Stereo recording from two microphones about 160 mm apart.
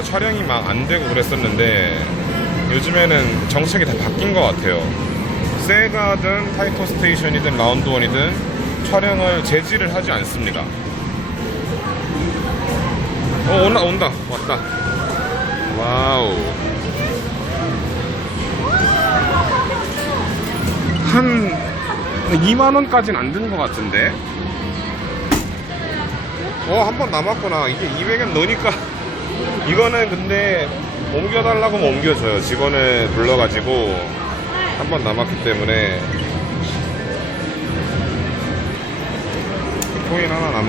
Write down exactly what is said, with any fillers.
촬영이 막 안 되고 그랬었는데 요즘에는 정책이 다 바뀐 것 같아요. 세가든 타이터 스테이션이든 라운드원이든 촬영을 제지를 하지 않습니다. 어, 온다 온다 왔다. 와우. 한 이만 원까지는 안 든 것 같은데. 어, 한 번 남았구나. 이게 이백 엔 넣으니까. 이거는 근데 옮겨달라고 하면 옮겨줘요. 직원을 불러가지고 한 번 남았기 때문에. 코인 하나 남은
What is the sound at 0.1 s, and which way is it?
Speech, 35° left (ahead or behind).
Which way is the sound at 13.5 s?
35° left (ahead or behind).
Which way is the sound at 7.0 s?
30° left (ahead or behind).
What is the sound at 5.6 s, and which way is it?
Speech, 20° left (ahead or behind).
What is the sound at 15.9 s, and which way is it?
Speech, 20° left (ahead or behind).